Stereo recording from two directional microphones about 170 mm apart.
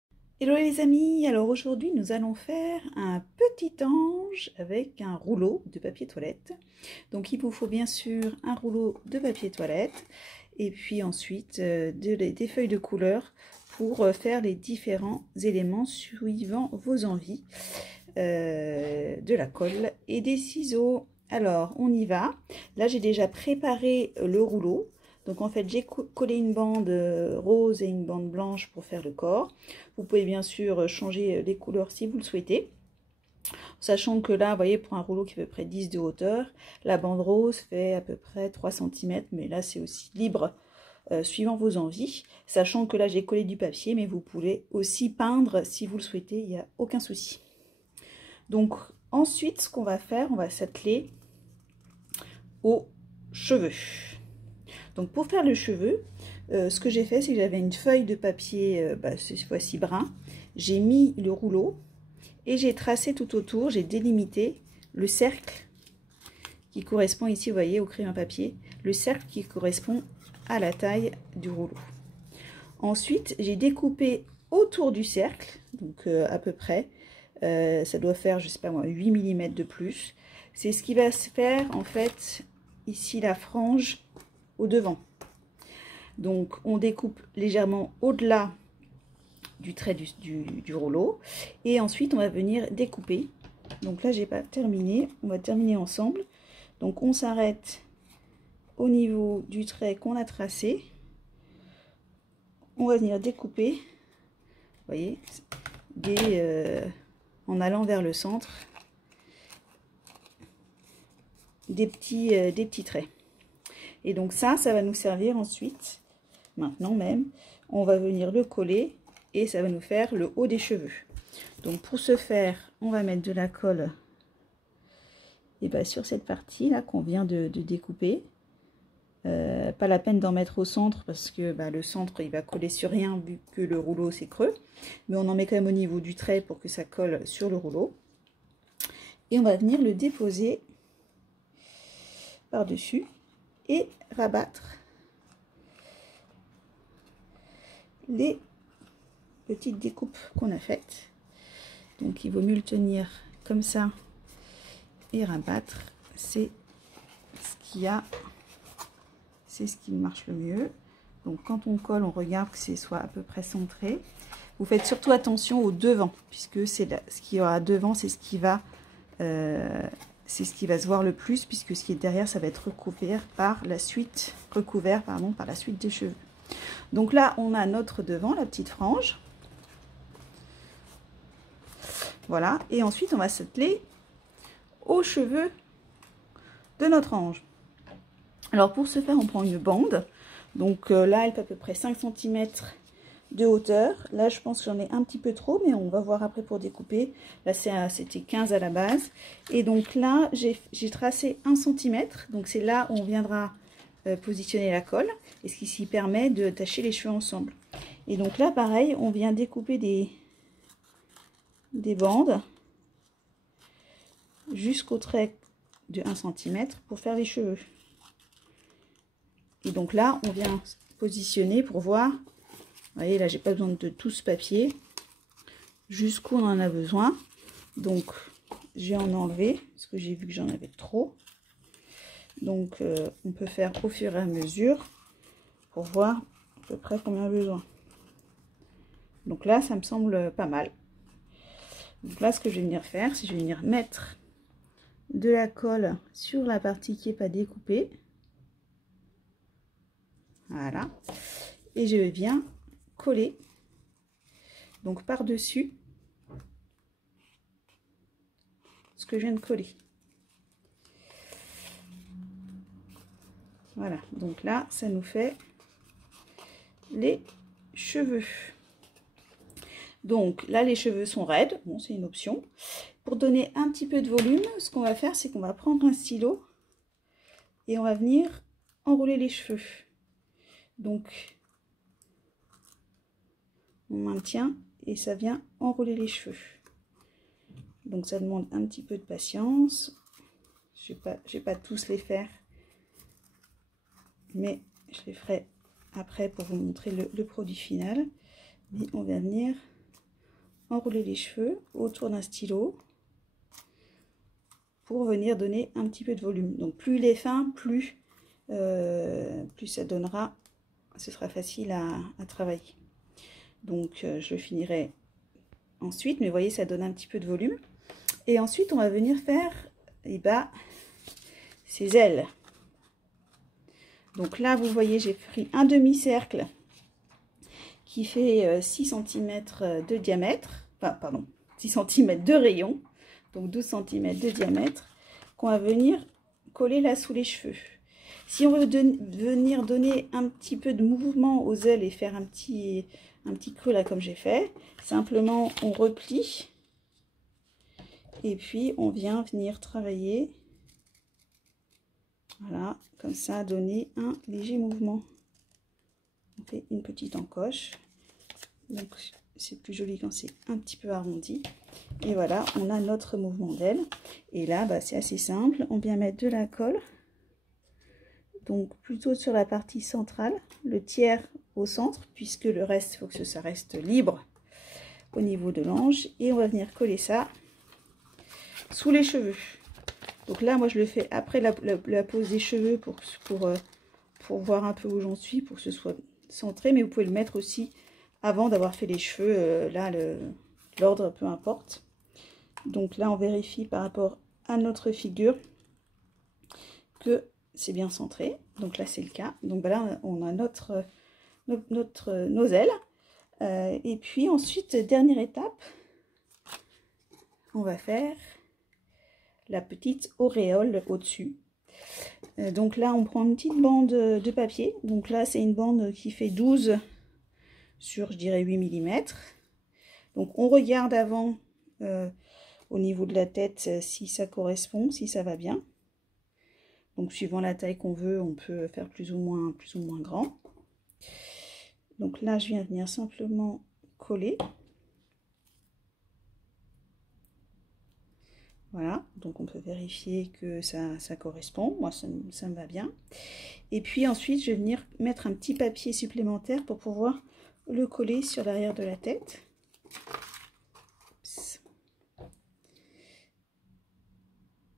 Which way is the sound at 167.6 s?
20° right (ahead or behind).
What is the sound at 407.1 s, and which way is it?
Scissors, 15° right (ahead or behind).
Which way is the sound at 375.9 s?
10° right (ahead or behind).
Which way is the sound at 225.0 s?
15° right (ahead or behind).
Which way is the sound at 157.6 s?
25° right (ahead or behind).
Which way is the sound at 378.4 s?
10° right (ahead or behind).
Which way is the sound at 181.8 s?
15° right (ahead or behind).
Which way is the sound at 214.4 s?
5° right (ahead or behind).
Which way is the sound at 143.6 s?
20° right (ahead or behind).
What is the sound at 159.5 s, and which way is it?
Speech, 20° right (ahead or behind).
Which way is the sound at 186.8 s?
15° right (ahead or behind).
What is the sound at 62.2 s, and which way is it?
Speech, 5° right (ahead or behind).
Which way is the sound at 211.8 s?
5° right (ahead or behind).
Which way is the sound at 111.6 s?
15° right (ahead or behind).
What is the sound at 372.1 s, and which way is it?
Speech, centre (ahead or behind).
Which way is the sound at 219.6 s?
10° right (ahead or behind).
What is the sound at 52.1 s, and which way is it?
Scissors, 5° right (ahead or behind).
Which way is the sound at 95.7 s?
5° right (ahead or behind).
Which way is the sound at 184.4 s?
10° right (ahead or behind).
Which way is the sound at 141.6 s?
20° right (ahead or behind).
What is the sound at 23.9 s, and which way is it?
Speech, centre (ahead or behind).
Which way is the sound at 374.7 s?
10° right (ahead or behind).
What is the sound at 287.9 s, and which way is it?
Speech, 5° right (ahead or behind).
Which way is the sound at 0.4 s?
Centre (ahead or behind).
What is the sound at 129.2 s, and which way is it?
Speech, 35° left (ahead or behind).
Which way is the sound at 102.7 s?
5° right (ahead or behind).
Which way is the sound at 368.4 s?
15° left (ahead or behind).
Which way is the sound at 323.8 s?
5° right (ahead or behind).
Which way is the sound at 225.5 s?
20° right (ahead or behind).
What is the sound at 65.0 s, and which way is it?
Speech, 10° right (ahead or behind).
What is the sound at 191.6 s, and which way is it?
Speech, 5° right (ahead or behind).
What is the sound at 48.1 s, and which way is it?
Speech, 10° right (ahead or behind).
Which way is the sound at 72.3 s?
10° right (ahead or behind).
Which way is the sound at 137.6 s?
30° right (ahead or behind).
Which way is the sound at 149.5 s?
15° right (ahead or behind).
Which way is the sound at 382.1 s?
20° right (ahead or behind).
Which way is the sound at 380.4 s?
5° right (ahead or behind).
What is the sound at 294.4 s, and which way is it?
Speech, 5° right (ahead or behind).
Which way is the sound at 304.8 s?
Centre (ahead or behind).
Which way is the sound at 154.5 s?
30° right (ahead or behind).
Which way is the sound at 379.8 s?
25° right (ahead or behind).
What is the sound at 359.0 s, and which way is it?
Speech, 5° right (ahead or behind).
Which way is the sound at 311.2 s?
Centre (ahead or behind).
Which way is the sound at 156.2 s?
30° right (ahead or behind).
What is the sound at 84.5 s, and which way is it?
Speech, 20° right (ahead or behind).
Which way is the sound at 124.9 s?
30° left (ahead or behind).